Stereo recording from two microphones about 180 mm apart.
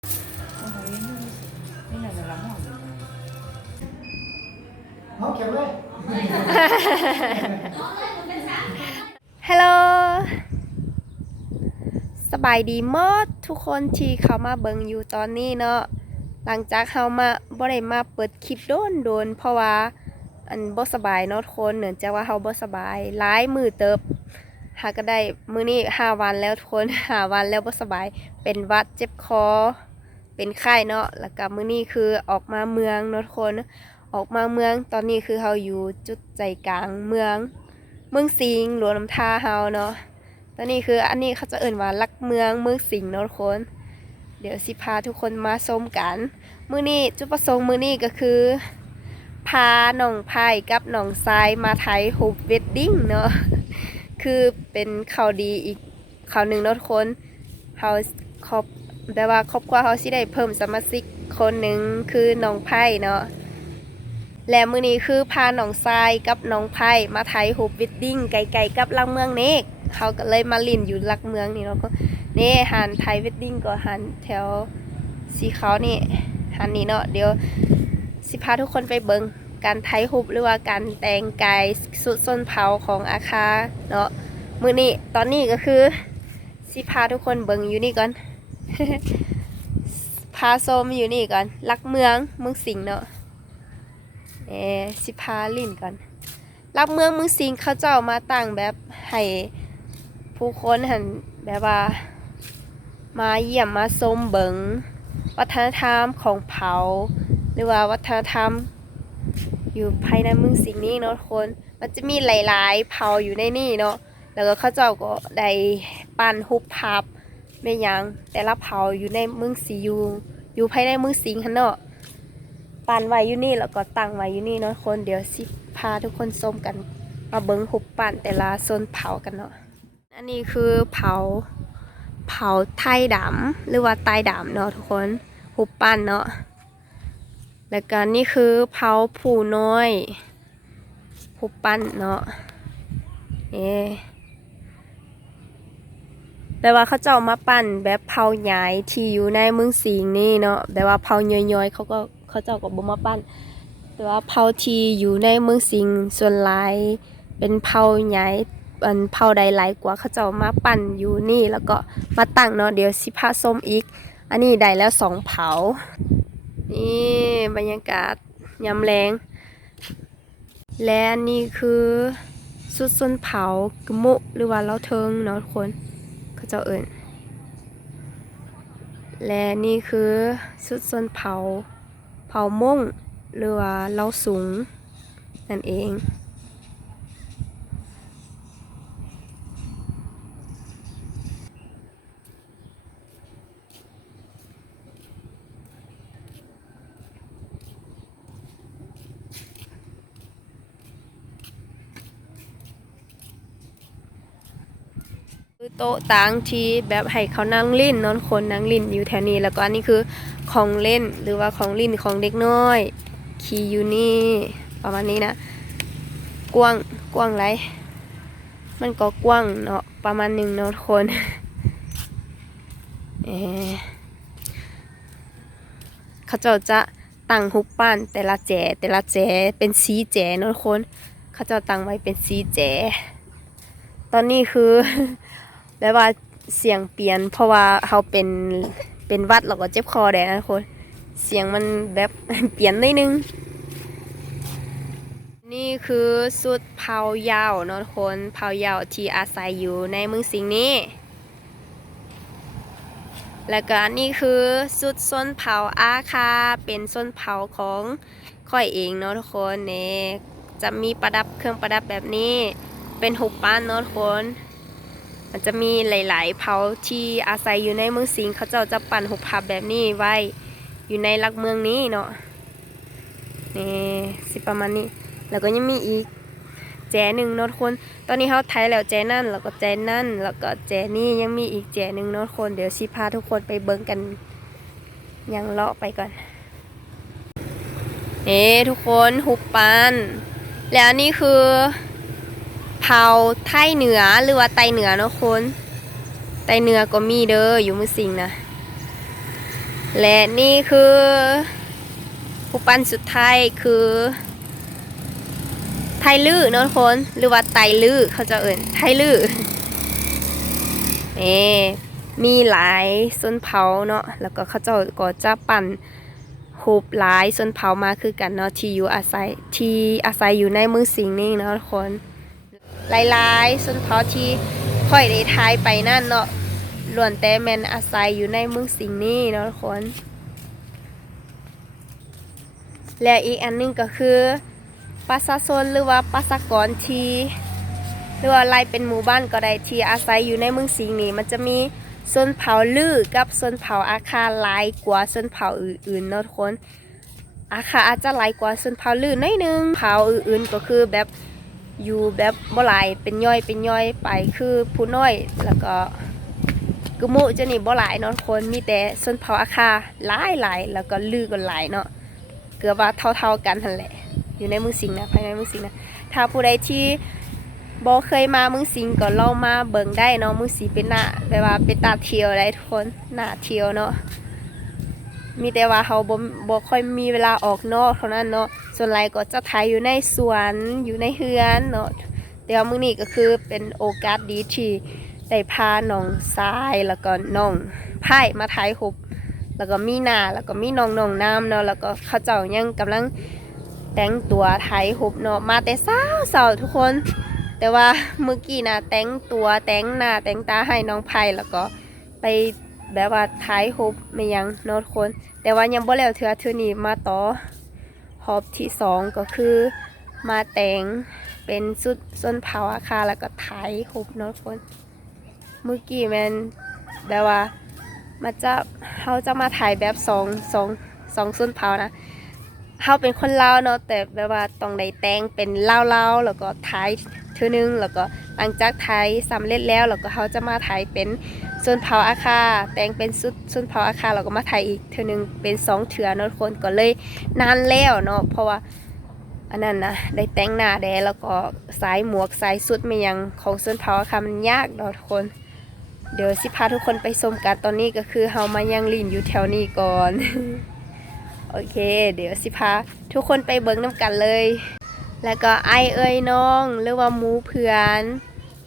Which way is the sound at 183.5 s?
Centre (ahead or behind).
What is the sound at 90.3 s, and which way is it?
A woman's voice, centre (ahead or behind).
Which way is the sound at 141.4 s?
Centre (ahead or behind).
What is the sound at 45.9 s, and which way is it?
A woman's voice, 5° right (ahead or behind).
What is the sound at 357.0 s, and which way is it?
Speech, 5° right (ahead or behind).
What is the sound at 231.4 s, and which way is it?
Speech, 5° right (ahead or behind).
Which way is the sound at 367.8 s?
10° right (ahead or behind).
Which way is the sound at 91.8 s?
Centre (ahead or behind).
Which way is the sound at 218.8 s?
Centre (ahead or behind).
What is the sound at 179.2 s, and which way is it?
Speech, 5° right (ahead or behind).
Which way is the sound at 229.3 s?
Centre (ahead or behind).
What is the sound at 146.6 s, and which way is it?
A woman's voice, 10° right (ahead or behind).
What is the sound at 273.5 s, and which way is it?
Speech, 10° right (ahead or behind).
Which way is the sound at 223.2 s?
5° right (ahead or behind).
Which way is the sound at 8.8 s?
Centre (ahead or behind).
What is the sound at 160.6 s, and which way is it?
A woman's voice, 10° right (ahead or behind).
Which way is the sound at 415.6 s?
5° right (ahead or behind).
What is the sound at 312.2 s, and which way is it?
Speech, 15° right (ahead or behind).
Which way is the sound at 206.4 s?
Centre (ahead or behind).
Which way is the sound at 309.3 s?
70° right (ahead or behind).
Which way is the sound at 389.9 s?
5° right (ahead or behind).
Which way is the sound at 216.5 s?
5° left (ahead or behind).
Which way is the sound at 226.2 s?
5° right (ahead or behind).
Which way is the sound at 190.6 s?
20° left (ahead or behind).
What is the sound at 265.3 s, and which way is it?
Speech, 10° right (ahead or behind).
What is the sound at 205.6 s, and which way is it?
Speech, 5° left (ahead or behind).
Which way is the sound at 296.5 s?
Centre (ahead or behind).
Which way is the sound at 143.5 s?
Centre (ahead or behind).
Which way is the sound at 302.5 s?
Centre (ahead or behind).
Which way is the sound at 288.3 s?
Centre (ahead or behind).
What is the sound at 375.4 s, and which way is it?
Speech, 10° right (ahead or behind).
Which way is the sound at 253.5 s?
5° right (ahead or behind).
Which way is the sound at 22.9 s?
5° right (ahead or behind).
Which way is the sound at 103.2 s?
5° right (ahead or behind).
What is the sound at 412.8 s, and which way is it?
Speech, 5° right (ahead or behind).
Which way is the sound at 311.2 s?
5° right (ahead or behind).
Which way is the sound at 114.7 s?
5° right (ahead or behind).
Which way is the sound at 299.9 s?
5° right (ahead or behind).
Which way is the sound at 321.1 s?
10° right (ahead or behind).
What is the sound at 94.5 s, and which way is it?
Speech, centre (ahead or behind).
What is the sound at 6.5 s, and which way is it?
A woman's voice, centre (ahead or behind).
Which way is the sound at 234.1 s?
10° right (ahead or behind).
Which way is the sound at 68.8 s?
10° right (ahead or behind).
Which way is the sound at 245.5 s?
5° right (ahead or behind).